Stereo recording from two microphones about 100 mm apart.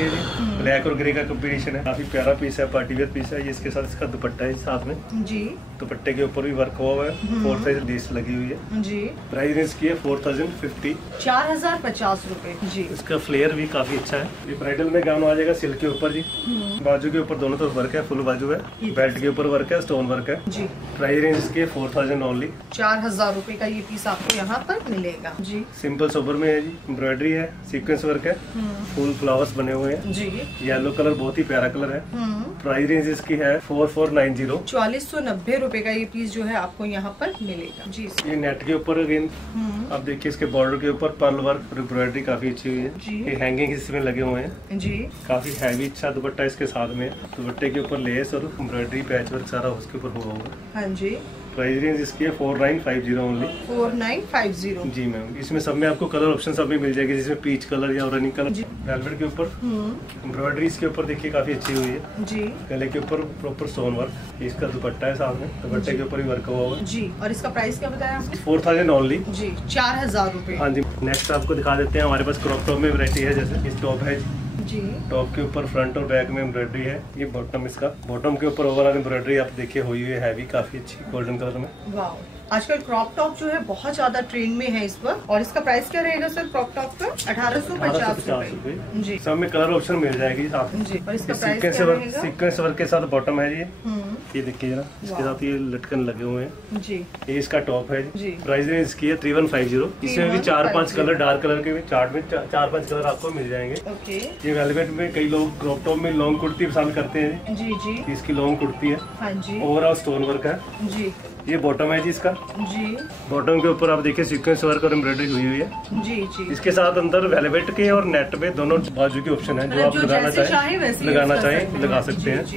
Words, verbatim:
Black और grey का combination है, काफी प्यारा पीस है, पार्टी वेयर पीस है। ये इसके साथ इसका दुपट्टा है साथ में जी, दुपट्टे के ऊपर भी वर्क हुआ है, फोर साइज लेस लगी हुई है जी। प्राइस रेंज की है फोर थाउजेंड फिफ्टी, चार हजार पचास रूपए जी। इसका फ्लेयर भी काफी अच्छा है। ये ब्राइडल में गाउन आ जाएगा सिल्क के ऊपर जी, बाजू के ऊपर दोनों तरफ वर्क है, फुल बाजू है, बेल्ट के ऊपर वर्क है, स्टोन वर्क है जी। प्राइस रेंज इसकी फोर थाउजेंड ओनली, चार हजार रूपए का ये पीस आपको यहाँ पर मिलेगा जी। सिंपल सोबर में है जी, एम्ब्रॉयडरी है, सीक्वेंस वर्क है, फुल फ्लावर्स बने हुए हैं जी। येलो कलर बहुत ही प्यारा कलर है। प्राइस रेंज इसकी है फोर फोर नाइन जीरो, चालीस सौ नब्बे रूपए का ये पीस जो है आपको यहाँ पर मिलेगा जी। ये नेट के ऊपर अगेन आप देखिए, इसके बॉर्डर के ऊपर पर्ल वर्क और एम्ब्रॉयडरी काफी अच्छी हुई है जी। ये हैंगिंग इसमें लगे हुए हैं जी, काफी हैवी अच्छा दुपट्टा इसके साथ में। दुपट्टे के ऊपर लेस और एम्ब्रॉयडरी पैच वर्क सारा उसके ऊपर हुआ होगा हाँ जी। प्राइस रेंज इसकी है four nine five zero only, four nine five zero जी मैम। इसमें सब में आपको कलर ऑप्शन सब में मिल जाएगी, जिसमें पीच कलर या ऑरेंज कलर। वेलवेट के ऊपर एम्ब्रॉयडरी इसके ऊपर देखिए काफी अच्छी हुई है जी। गले के ऊपर प्रॉपर स्टोन वर्क, इसका दुपट्टा है साथ में, दुपट्टे के ऊपर भी वर्क हुआ है जी। और इसका प्राइस क्या बताया आपने? फोर थाउजेंड ओनली जी, चार हजार रूपए हाँ जी। नेक्स्ट आपको दिखा देते हैं, हमारे पास क्रॉप टॉप में वैरायटी है, जैसे इस टॉप है जी, टॉप के ऊपर फ्रंट और बैक में एम्ब्रॉयडरी है। ये बॉटम, इसका बॉटम के ऊपर ओवरऑल एम्ब्रॉयडरी आप देखिए हुई हुई है, हैवी काफी अच्छी गोल्डन कलर में। वाओ, आजकल क्रॉप टॉप जो है बहुत ज्यादा ट्रेंड में है इस वक्त। और इसका प्राइस क्या रहेगा सर क्रॉप टॉप का? अठारह सौ पचास रूपए जी। सब में कलर ऑप्शन मिल जाएगी आप जी। और इसका प्राइस क्या रहेगा? सीक्वेंस वर्क के साथ बॉटम है ये, ये देखिए ना, इसके साथ ये लटकन लगे हुए हैं जी। ये इसका टॉप है जी। प्राइस रेंज इसकी है थ्री वन फाइव जीरो। इसमें भी चार पांच कलर, डार्क कलर के चार्ट में चार पांच कलर आपको मिल जाएंगे ओके। ये वेलवेट में कई लोग क्रॉप टॉप में लॉन्ग कुर्ती पसंद करते हैं जी जी। इसकी लॉन्ग कुर्ती है हाँ जी, ओवरऑल स्टोन वर्क है जी। ये बॉटम है जी इसका जी। बॉटम के ऊपर आप देखिए सीक्वेंस वर्क और एम्ब्रॉयडरी हुई हुई है जी जी। इसके साथ अंदर वेलवेट के और नेट में दोनों बाजू के ऑप्शन है, जो आप लगाना चाहें लगाना चाहें लगा सकते हैं।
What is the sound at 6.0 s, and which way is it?
Speech, 10° left (ahead or behind).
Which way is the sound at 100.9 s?
15° left (ahead or behind).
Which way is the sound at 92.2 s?
15° left (ahead or behind).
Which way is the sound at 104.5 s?
5° left (ahead or behind).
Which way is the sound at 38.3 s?
10° left (ahead or behind).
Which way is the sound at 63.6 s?
10° left (ahead or behind).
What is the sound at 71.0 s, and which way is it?
Speech, 25° left (ahead or behind).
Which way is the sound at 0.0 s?
10° right (ahead or behind).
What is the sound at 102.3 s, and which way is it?
Speech, 15° left (ahead or behind).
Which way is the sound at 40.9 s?
10° left (ahead or behind).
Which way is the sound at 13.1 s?
Centre (ahead or behind).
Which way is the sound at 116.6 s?
10° left (ahead or behind).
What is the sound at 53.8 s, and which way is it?
Speech, 5° right (ahead or behind).